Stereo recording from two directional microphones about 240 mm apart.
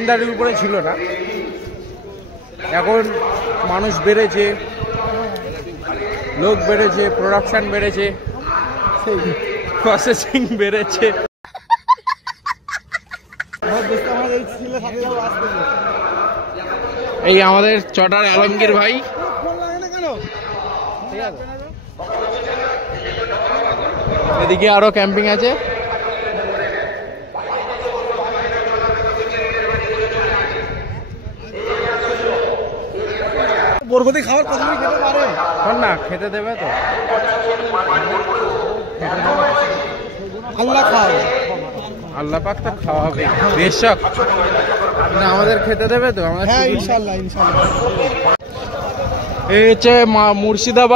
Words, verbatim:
দাঁড়ির উপরে ছিল না, এখন মানুষ বেড়েছে, লোক বেড়েছে, প্রোডাকশন বেড়েছে, প্রসেসিং বেড়েছে। এই আমাদের চটার আলমগীর ভাই, এদিকে আরো ক্যাম্পিং আছে। বরগদি খাওয়ার কথা খেতে পারে না, খেতে দেবে তো আল্লাহ খাওয়াবে, আল্লাহ পাক তো খাওয়াবে বেশক, না আমাদের খেতে দেবে তো। হ্যাঁ ইনশাআল্লাহ ইনশাআল্লাহ। এই হচ্ছে মুর্শিদাবাদ।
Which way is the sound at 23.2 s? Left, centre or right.
Left.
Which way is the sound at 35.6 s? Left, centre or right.
Centre.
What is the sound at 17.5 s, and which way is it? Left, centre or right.
A man's voice, left.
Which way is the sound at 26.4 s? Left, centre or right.
Right.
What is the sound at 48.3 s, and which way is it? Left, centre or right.
Speech, left.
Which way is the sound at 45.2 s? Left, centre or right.
Centre.